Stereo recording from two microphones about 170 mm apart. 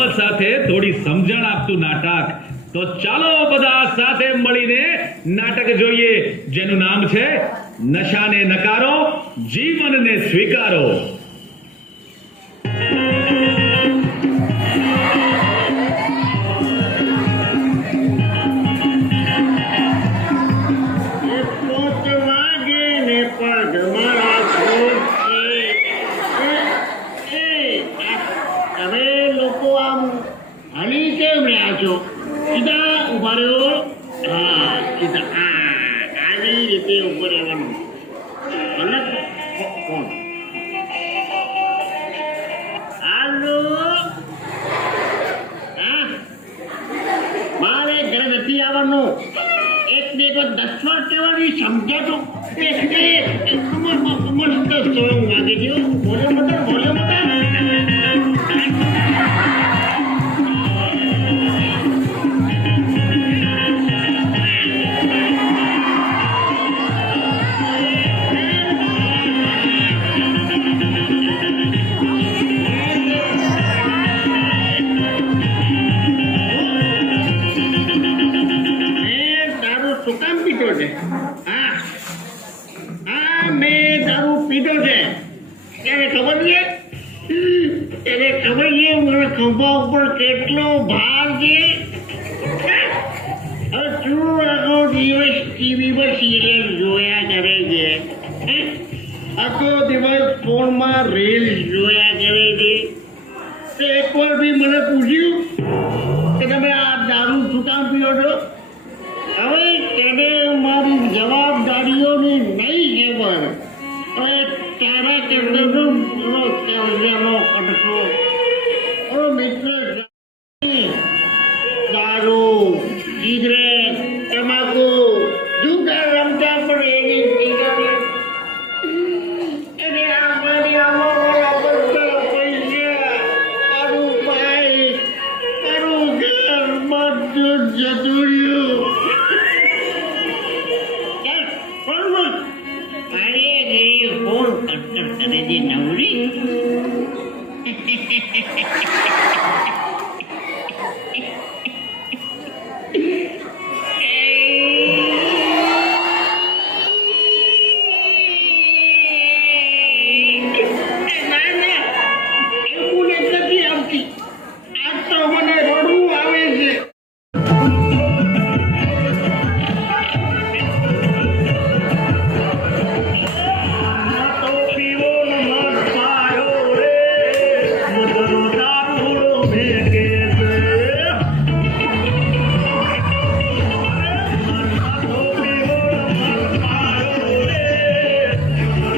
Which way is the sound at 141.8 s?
35° left (ahead or behind).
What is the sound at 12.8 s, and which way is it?
Music, 45° left (ahead or behind).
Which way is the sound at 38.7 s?
45° left (ahead or behind).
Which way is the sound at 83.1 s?
50° left (ahead or behind).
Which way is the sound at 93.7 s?
45° left (ahead or behind).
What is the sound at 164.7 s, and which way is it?
Children playing, 45° left (ahead or behind).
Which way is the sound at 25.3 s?
50° left (ahead or behind).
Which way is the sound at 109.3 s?
30° left (ahead or behind).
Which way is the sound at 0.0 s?
45° left (ahead or behind).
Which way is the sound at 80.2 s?
45° left (ahead or behind).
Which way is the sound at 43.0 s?
45° left (ahead or behind).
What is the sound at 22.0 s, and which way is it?
Music, 55° left (ahead or behind).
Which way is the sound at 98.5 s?
45° left (ahead or behind).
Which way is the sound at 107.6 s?
30° left (ahead or behind).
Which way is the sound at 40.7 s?
45° left (ahead or behind).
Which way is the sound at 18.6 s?
35° left (ahead or behind).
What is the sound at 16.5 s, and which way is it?
Music, 25° left (ahead or behind).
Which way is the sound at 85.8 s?
50° left (ahead or behind).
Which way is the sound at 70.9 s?
50° left (ahead or behind).